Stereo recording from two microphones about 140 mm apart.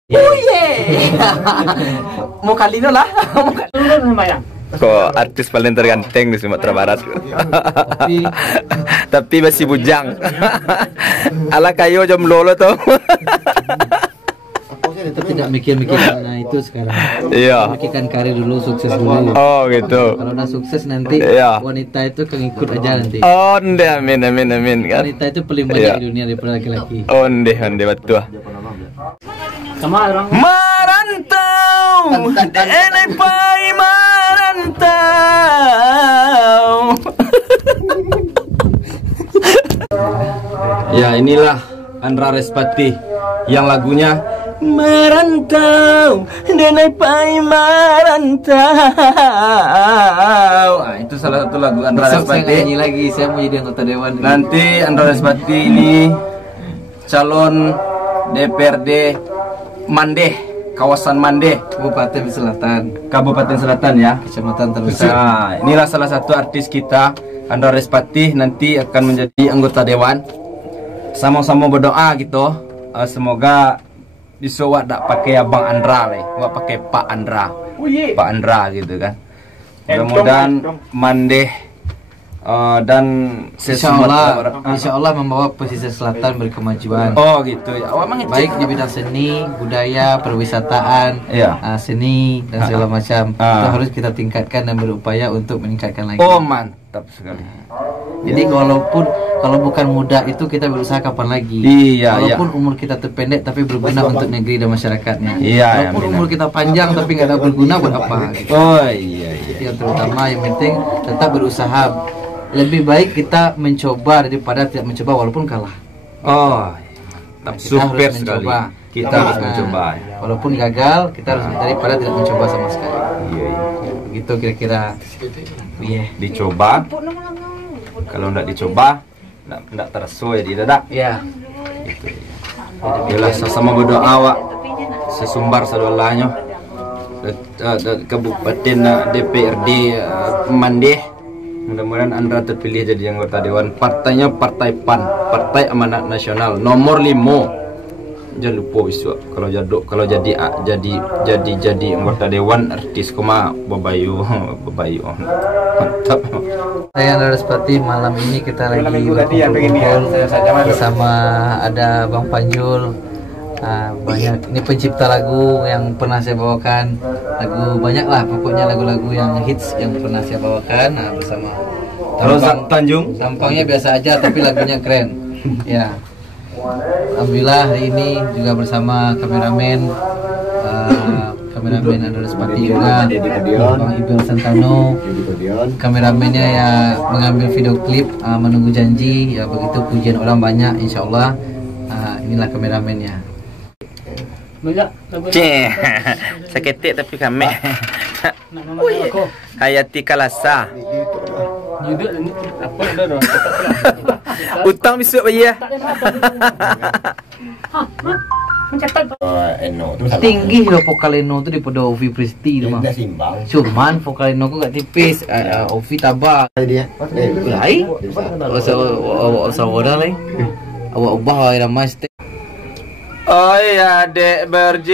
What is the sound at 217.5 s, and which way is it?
A man's voice, 55° right (ahead or behind).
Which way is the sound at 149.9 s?
25° right (ahead or behind).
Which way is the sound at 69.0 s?
Centre (ahead or behind).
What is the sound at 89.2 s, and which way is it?
Speech, centre (ahead or behind).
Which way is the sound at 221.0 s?
75° right (ahead or behind).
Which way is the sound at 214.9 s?
75° right (ahead or behind).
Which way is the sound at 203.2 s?
Centre (ahead or behind).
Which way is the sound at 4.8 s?
Centre (ahead or behind).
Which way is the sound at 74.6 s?
25° right (ahead or behind).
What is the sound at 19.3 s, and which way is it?
Speech, 10° left (ahead or behind).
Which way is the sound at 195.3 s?
Centre (ahead or behind).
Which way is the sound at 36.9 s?
10° left (ahead or behind).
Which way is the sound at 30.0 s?
20° left (ahead or behind).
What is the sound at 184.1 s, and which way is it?
Speech, 10° left (ahead or behind).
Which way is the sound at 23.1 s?
10° left (ahead or behind).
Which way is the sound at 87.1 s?
25° right (ahead or behind).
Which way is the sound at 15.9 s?
Centre (ahead or behind).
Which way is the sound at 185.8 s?
Centre (ahead or behind).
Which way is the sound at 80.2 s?
10° right (ahead or behind).